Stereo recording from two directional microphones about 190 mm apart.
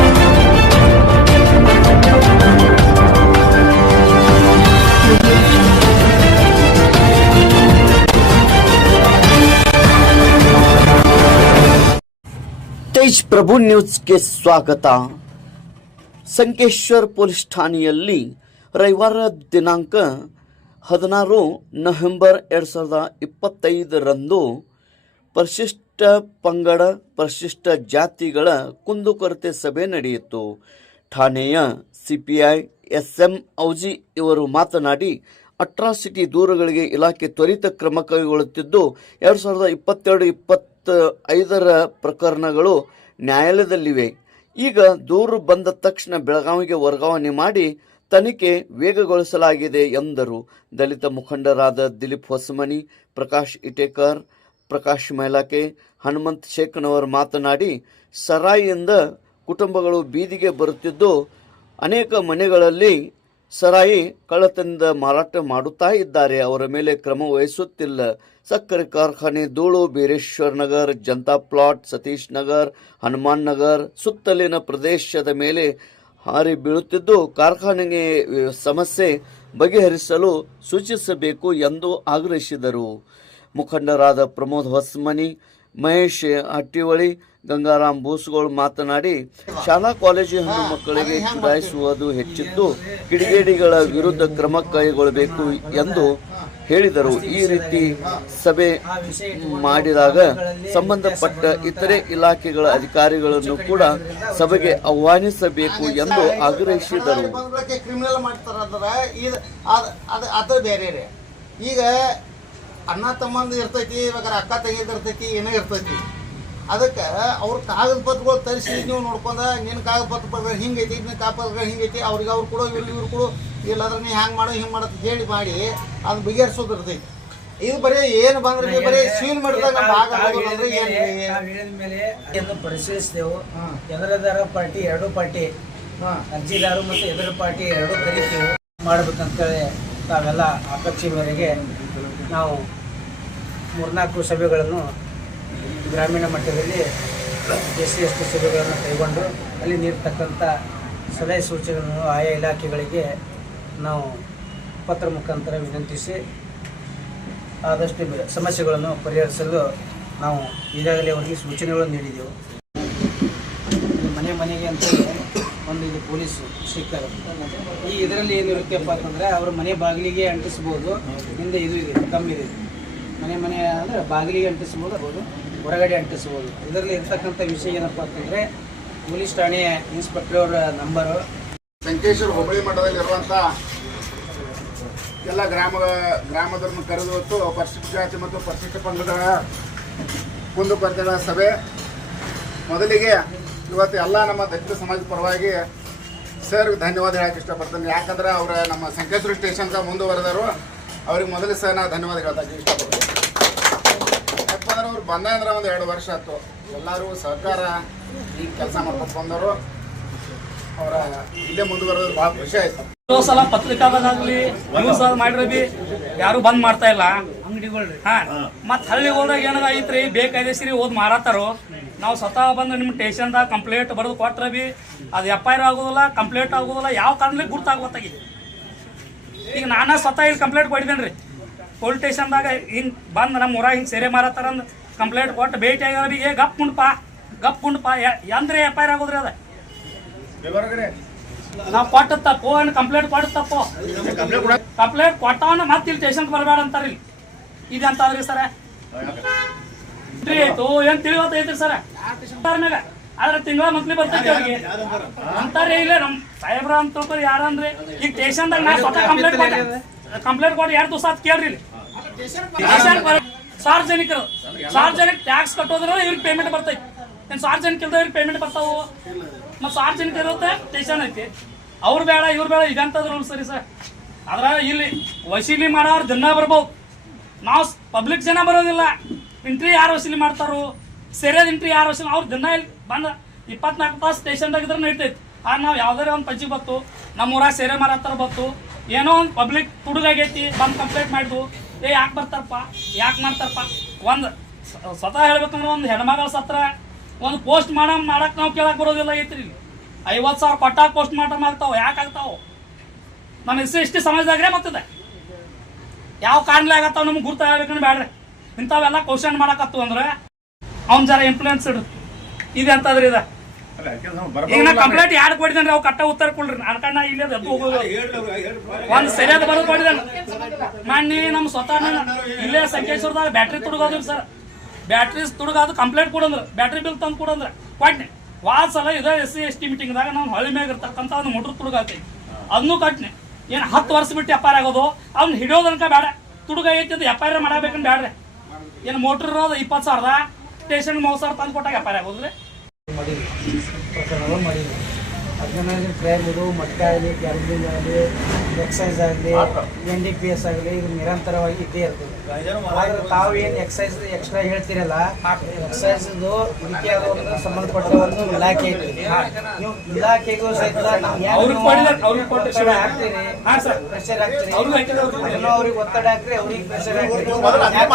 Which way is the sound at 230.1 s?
5° right (ahead or behind).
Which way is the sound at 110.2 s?
10° right (ahead or behind).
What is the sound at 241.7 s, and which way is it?
A man's voice, 5° right (ahead or behind).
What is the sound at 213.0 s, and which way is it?
A man's voice, centre (ahead or behind).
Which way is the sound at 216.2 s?
Centre (ahead or behind).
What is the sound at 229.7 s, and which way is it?
Speech, 5° right (ahead or behind).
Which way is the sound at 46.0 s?
20° left (ahead or behind).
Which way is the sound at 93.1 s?
20° left (ahead or behind).